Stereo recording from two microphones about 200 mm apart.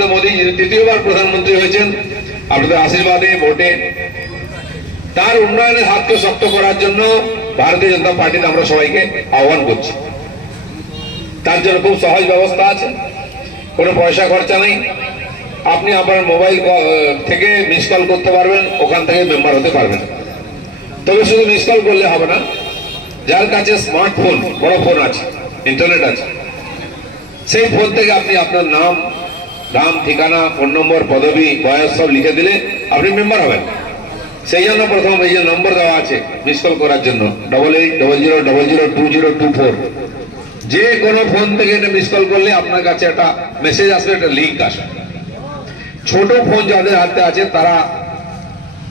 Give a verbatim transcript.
মোদী যিনি তৃতীয়বার প্রধানমন্ত্রী হয়েছেন আপনাদের আশীর্বাদে ভোটে, তার উন্নয়নের হাতকে শক্ত করার জন্য ভারতীয় জনতা পার্টিতে আমরা সবাইকে আহ্বান করছি। তার জন্য খুব সহজ ব্যবস্থা আছে, কোনো পয়সা খরচা নেই। আপনি আপনার মোবাইল থেকে মিস কল করতে পারবেন, ওখান থেকে মেম্বার হতে পারবেন। তবে শুধু মিস কল করলে হবে না, যার কাছে স্মার্টফোন বড় ফোন আছে, ইন্টারনেট আছে, সেই ফোন থেকে আপনি আপনার নাম নাম ঠিকানা ফোন নম্বর পদবি বয়স সব লিখে দিলে আপনি মেম্বার হবেন। সেই জন্য প্রথম এই যে নম্বর দেওয়া আছে মিস কল করার জন্য double eight double zero double zero two zero two four, যে কোনো ফোন থেকে এটা মিস কল করলে আপনার কাছে একটা মেসেজ আসবে, একটা লিঙ্ক আসবে। ছোট ফোন যাদের হাতে আছে তারা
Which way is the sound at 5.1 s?
55° left (ahead or behind).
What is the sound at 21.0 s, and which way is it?
A man's voice, 50° left (ahead or behind).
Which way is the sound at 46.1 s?
60° left (ahead or behind).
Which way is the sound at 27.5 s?
50° left (ahead or behind).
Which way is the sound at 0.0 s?
55° left (ahead or behind).